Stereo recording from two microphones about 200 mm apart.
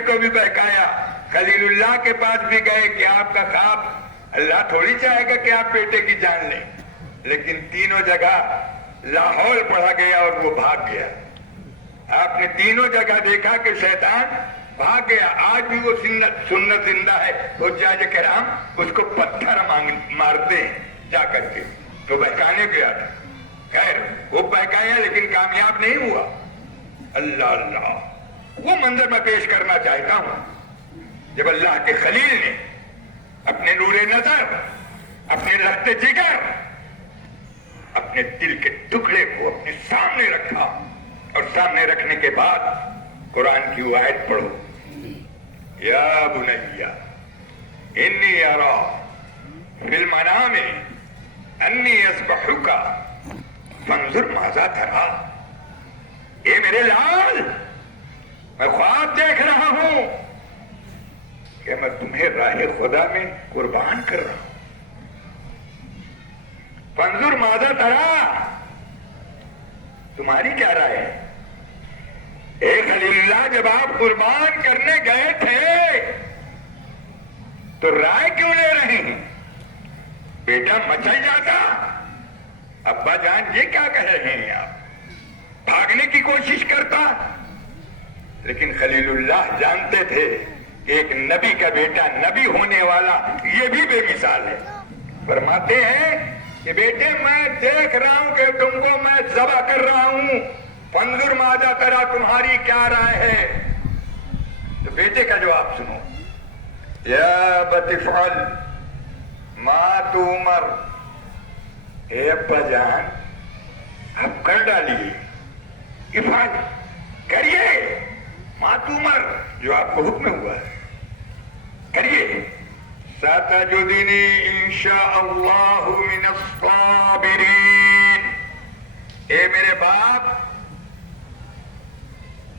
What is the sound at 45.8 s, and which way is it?
A man's voice, 45° left (ahead or behind).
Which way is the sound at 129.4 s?
45° left (ahead or behind).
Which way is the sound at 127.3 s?
45° left (ahead or behind).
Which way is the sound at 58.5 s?
45° left (ahead or behind).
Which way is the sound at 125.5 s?
40° right (ahead or behind).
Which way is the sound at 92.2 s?
45° left (ahead or behind).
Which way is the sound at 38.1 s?
45° left (ahead or behind).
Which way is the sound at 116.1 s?
45° left (ahead or behind).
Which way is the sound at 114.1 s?
45° left (ahead or behind).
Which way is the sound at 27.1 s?
45° left (ahead or behind).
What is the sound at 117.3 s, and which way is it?
Speech, 40° right (ahead or behind).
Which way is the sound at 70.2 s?
45° left (ahead or behind).